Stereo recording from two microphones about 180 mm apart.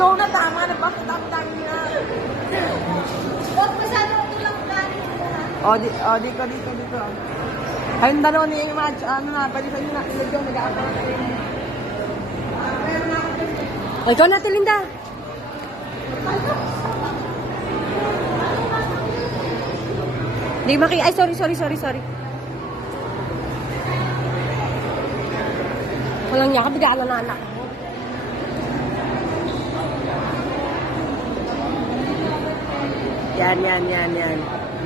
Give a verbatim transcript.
Ito na, tama na ba? Tama-tama na. Huwag masyado ito lang galing mo na. O, di, o, dito, dito, dito. Ayun dalawa ni Image, ano na, pwede sa inyo na, ilagyo, nag-aapang na kayo. Ay, ikaw natin, Linda. Hindi maki... Ay, sorry, sorry, sorry, sorry. Walang niya, kabigala na anak mo. Yan, yan, yan, yan.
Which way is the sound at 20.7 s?
Centre (ahead or behind).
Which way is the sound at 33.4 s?
20° left (ahead or behind).